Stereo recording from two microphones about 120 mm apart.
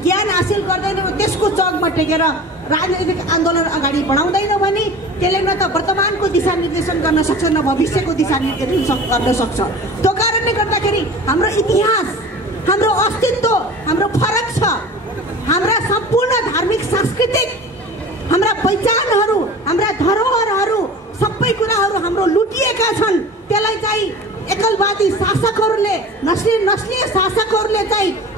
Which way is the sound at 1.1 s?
20° left (ahead or behind).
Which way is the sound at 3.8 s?
25° left (ahead or behind).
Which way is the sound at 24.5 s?
25° left (ahead or behind).